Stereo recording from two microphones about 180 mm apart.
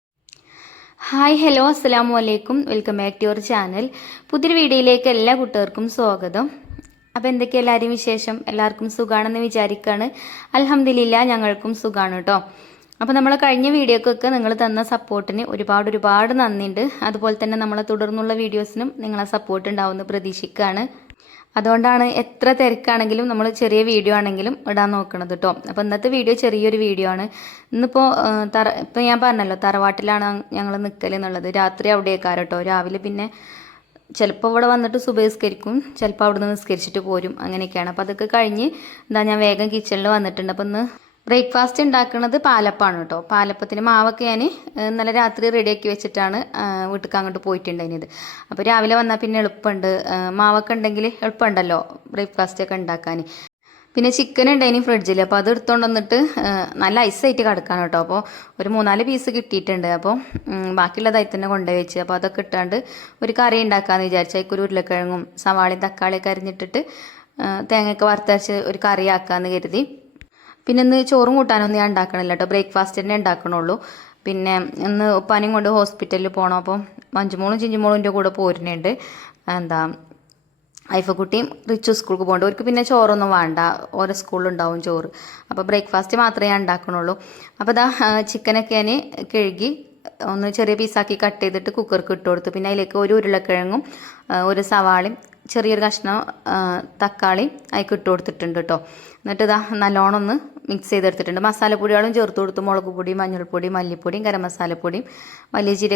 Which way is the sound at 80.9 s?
20° left (ahead or behind).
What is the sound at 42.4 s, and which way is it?
A woman's voice, 20° left (ahead or behind).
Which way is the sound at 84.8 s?
15° left (ahead or behind).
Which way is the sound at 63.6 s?
20° left (ahead or behind).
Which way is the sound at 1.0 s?
10° left (ahead or behind).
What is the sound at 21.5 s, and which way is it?
A woman's voice, 15° left (ahead or behind).